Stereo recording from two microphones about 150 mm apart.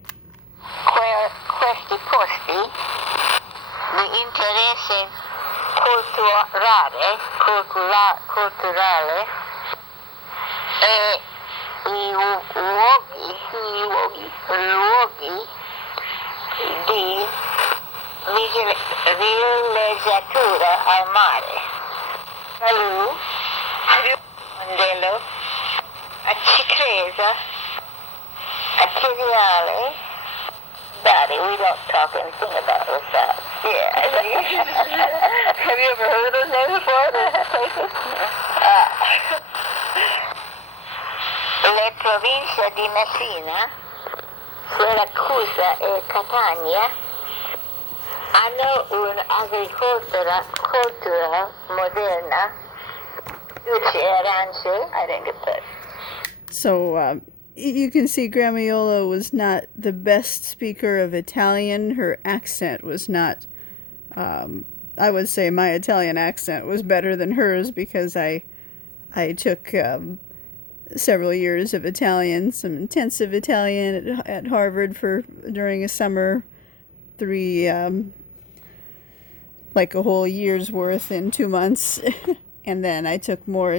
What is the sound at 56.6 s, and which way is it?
Speech, 70° left (ahead or behind).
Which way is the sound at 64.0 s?
90° left.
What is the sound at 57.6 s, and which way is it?
Speech, 80° left.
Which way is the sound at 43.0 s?
60° left (ahead or behind).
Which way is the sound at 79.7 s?
75° left (ahead or behind).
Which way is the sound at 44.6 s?
35° left (ahead or behind).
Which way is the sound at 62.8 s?
75° left (ahead or behind).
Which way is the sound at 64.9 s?
80° left.